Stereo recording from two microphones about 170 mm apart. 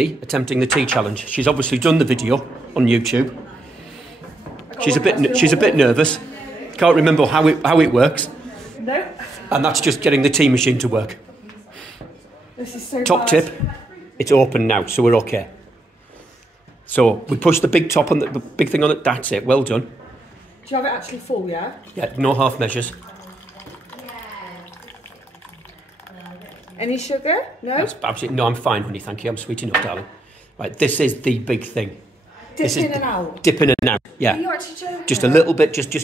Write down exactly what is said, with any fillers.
Attempting the tea challenge. She's obviously done the video on YouTube. She's a bit she's a bit nervous. Can't remember how it how it works. No. And that's just getting the tea machine to work. This is so Top bad. tip, it's open now, so we're okay. So we push the big top on the, the big thing on it, that's it, well done. Do you have it actually full, yeah? Yeah, no half measures. Any sugar? No? That's absolutely, no, I'm fine, honey, thank you. I'm sweet enough, darling. Right, this is the big thing. Dip this in is and out? Dip in and out, yeah. Are you actually joking? Just a little bit, just, just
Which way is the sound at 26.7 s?
40° left (ahead or behind).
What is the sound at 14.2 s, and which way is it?
Speech, 15° left (ahead or behind).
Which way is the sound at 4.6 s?
5° left (ahead or behind).